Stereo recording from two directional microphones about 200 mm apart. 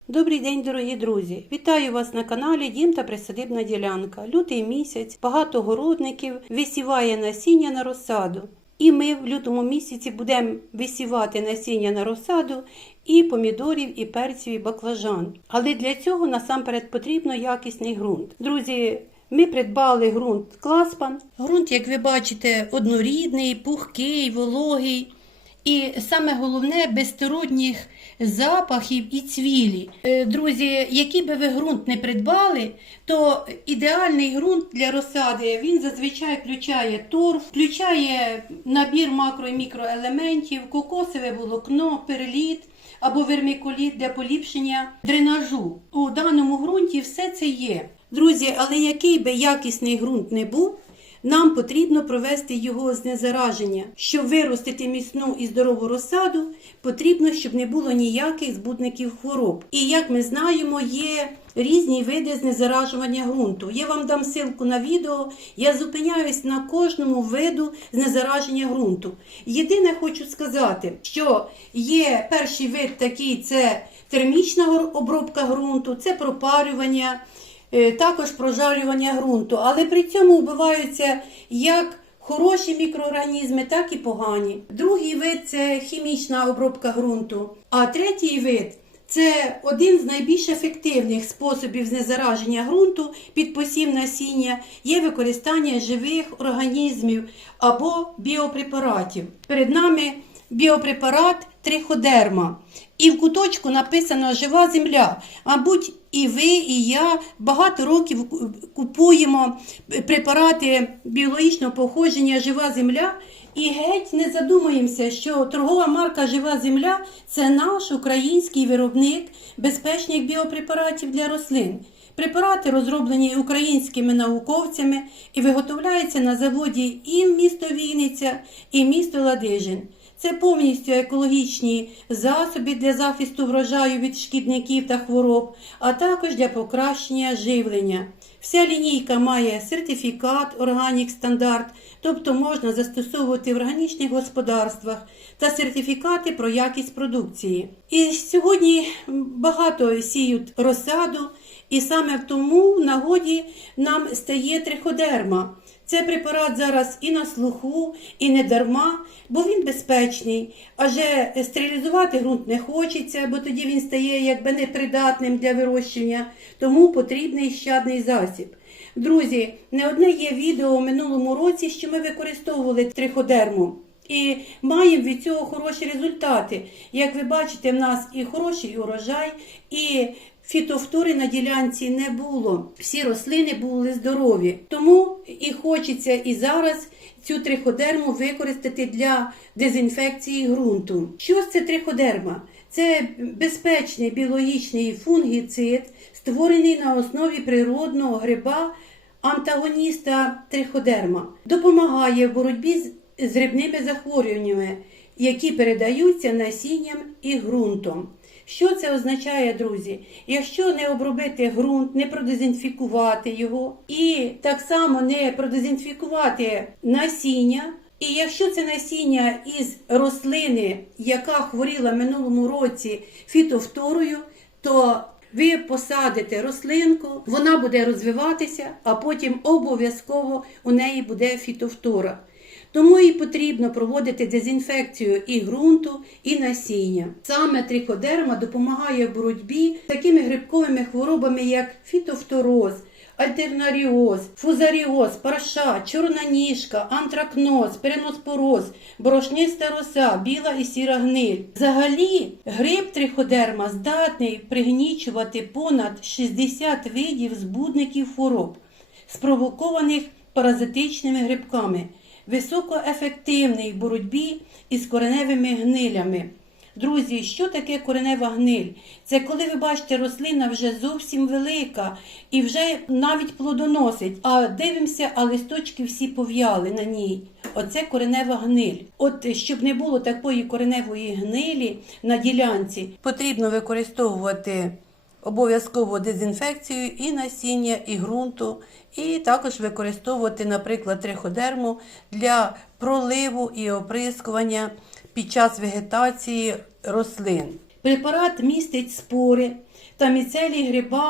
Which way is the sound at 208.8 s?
35° left (ahead or behind).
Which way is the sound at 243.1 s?
45° left (ahead or behind).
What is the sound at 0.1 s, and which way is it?
A woman's voice, centre (ahead or behind).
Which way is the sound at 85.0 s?
45° left (ahead or behind).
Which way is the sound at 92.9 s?
35° left (ahead or behind).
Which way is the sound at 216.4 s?
35° left (ahead or behind).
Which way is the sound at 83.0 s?
30° left (ahead or behind).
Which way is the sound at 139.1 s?
30° left (ahead or behind).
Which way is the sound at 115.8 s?
25° left (ahead or behind).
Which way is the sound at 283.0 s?
Centre (ahead or behind).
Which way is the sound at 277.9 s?
30° left (ahead or behind).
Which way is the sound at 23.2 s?
35° left (ahead or behind).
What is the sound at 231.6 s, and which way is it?
A woman's voice, 45° left (ahead or behind).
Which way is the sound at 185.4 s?
35° left (ahead or behind).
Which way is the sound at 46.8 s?
30° left (ahead or behind).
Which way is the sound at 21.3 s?
30° left (ahead or behind).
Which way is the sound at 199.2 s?
40° left (ahead or behind).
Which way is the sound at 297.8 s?
35° left (ahead or behind).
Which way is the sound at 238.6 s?
45° left (ahead or behind).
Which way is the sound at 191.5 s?
40° left (ahead or behind).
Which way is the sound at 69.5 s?
35° left (ahead or behind).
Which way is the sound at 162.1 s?
35° left (ahead or behind).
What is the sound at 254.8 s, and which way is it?
Speech, 30° left (ahead or behind).